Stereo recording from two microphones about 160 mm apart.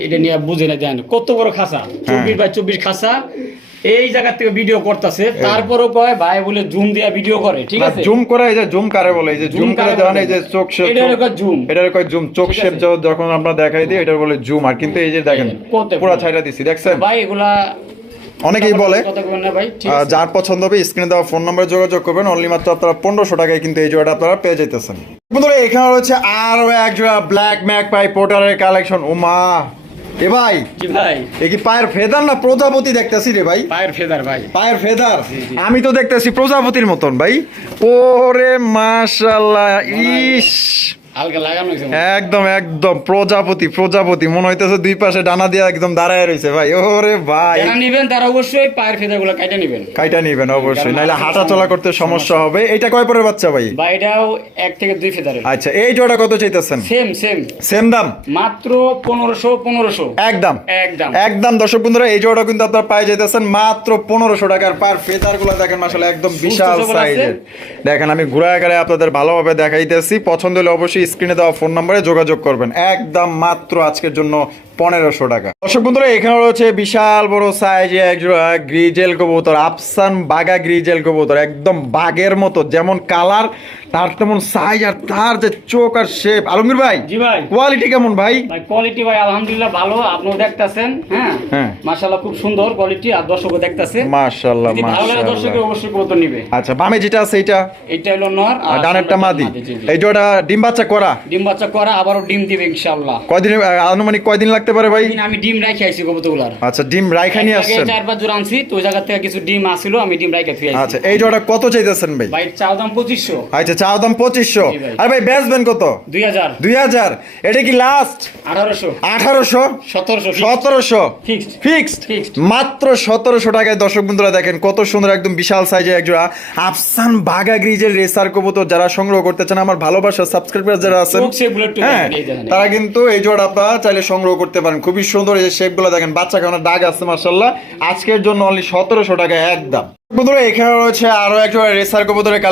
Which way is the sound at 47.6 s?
80° right.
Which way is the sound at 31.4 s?
15° left (ahead or behind).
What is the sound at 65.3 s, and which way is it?
Speech, 25° left (ahead or behind).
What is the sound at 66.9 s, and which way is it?
A man's voice, 15° left (ahead or behind).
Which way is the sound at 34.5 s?
40° left (ahead or behind).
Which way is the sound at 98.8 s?
Centre (ahead or behind).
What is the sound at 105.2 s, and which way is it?
A man's voice, 85° right.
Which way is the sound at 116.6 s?
15° left (ahead or behind).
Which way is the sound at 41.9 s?
10° right (ahead or behind).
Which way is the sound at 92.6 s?
30° right (ahead or behind).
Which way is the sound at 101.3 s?
70° right (ahead or behind).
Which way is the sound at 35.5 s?
20° left (ahead or behind).